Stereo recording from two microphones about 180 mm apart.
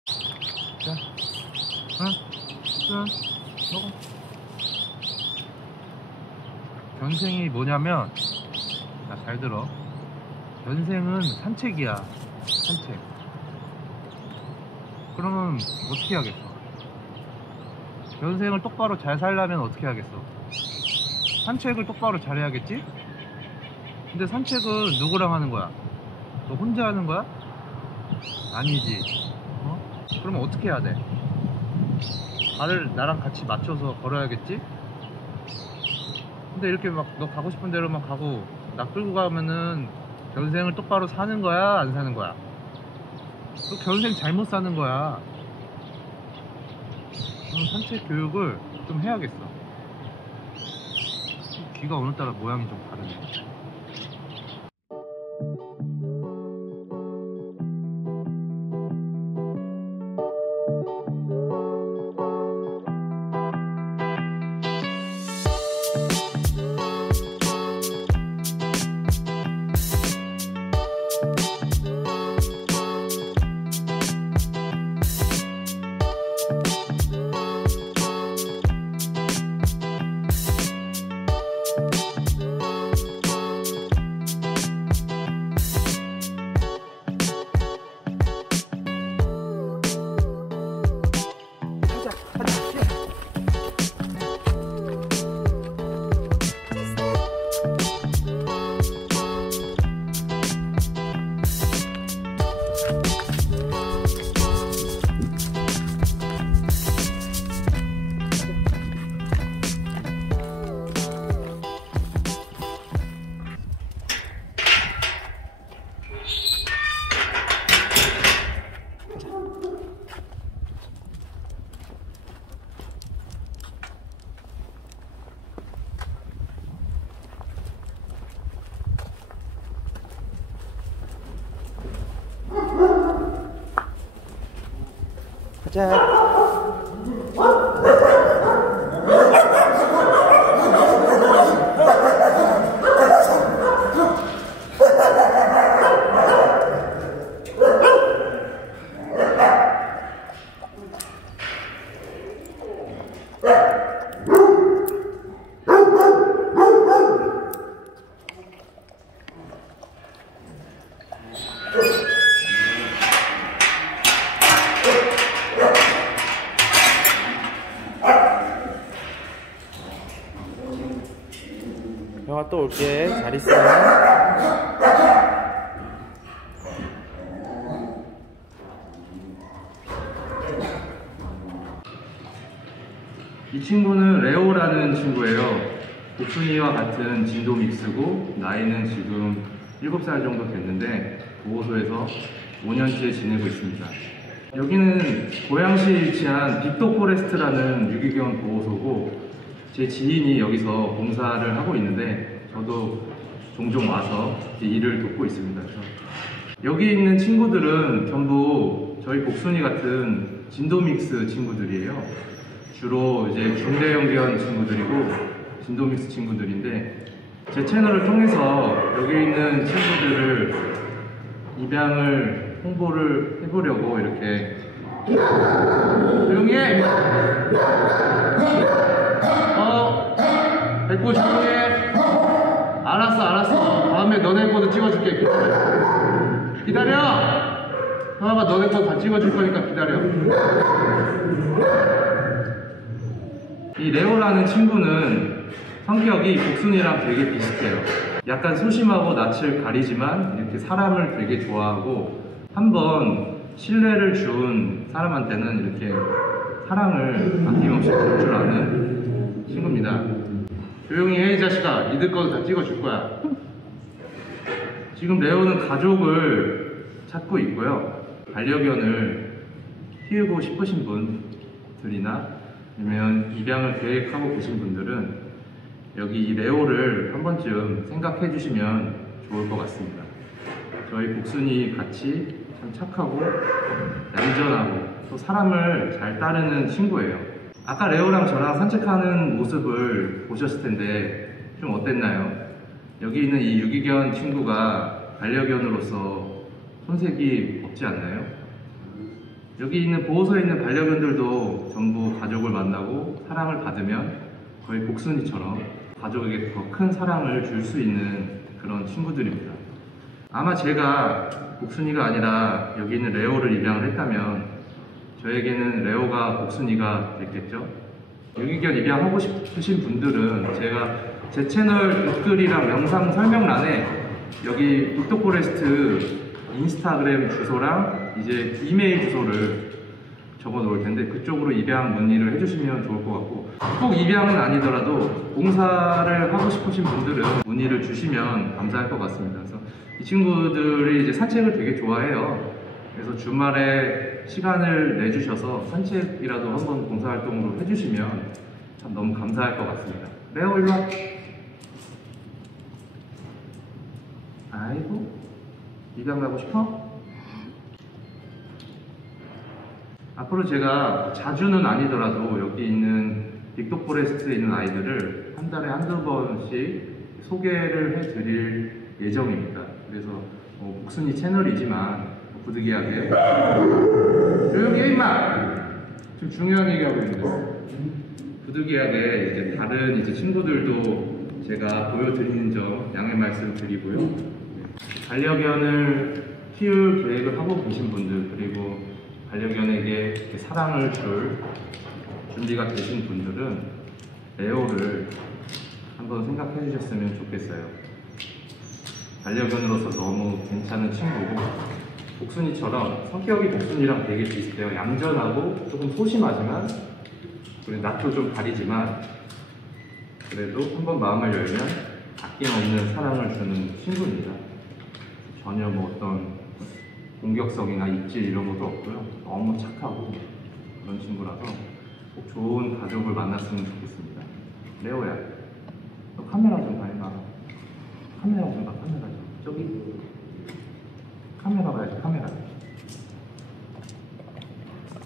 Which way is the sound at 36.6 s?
10° left (ahead or behind).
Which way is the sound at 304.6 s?
5° left (ahead or behind).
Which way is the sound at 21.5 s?
10° left (ahead or behind).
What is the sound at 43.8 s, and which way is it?
Speech, 5° left (ahead or behind).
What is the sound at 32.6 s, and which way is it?
Speech, 5° left (ahead or behind).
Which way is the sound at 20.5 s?
60° right (ahead or behind).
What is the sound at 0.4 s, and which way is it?
Duck, 50° right (ahead or behind).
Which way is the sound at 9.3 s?
10° left (ahead or behind).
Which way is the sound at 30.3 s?
5° left (ahead or behind).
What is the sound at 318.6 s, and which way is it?
A man's voice, centre (ahead or behind).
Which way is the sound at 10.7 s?
10° left (ahead or behind).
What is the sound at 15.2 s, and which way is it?
Speech, 10° left (ahead or behind).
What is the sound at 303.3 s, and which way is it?
A man's voice, 5° left (ahead or behind).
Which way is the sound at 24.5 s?
5° left (ahead or behind).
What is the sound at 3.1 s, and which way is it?
Bird, 50° right (ahead or behind).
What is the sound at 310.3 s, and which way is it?
A man's voice, 5° left (ahead or behind).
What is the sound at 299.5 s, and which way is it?
A man's voice, centre (ahead or behind).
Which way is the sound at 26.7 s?
10° left (ahead or behind).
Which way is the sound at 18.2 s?
10° left (ahead or behind).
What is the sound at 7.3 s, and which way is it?
Speech, 10° left (ahead or behind).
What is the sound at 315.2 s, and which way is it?
A man's voice, 5° left (ahead or behind).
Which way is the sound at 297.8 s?
5° left (ahead or behind).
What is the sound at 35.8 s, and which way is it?
Bird, 75° right (ahead or behind).